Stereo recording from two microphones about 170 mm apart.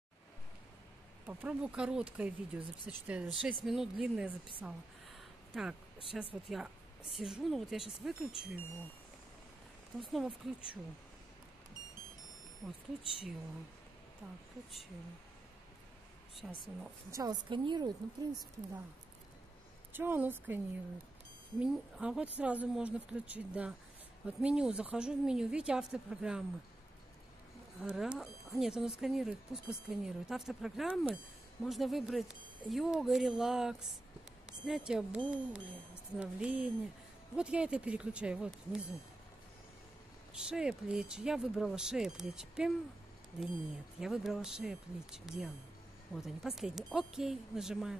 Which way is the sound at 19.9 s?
10° right (ahead or behind).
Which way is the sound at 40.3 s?
5° right (ahead or behind).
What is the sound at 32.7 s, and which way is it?
Speech, centre (ahead or behind).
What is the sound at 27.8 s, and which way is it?
Speech, 5° right (ahead or behind).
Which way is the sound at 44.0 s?
Centre (ahead or behind).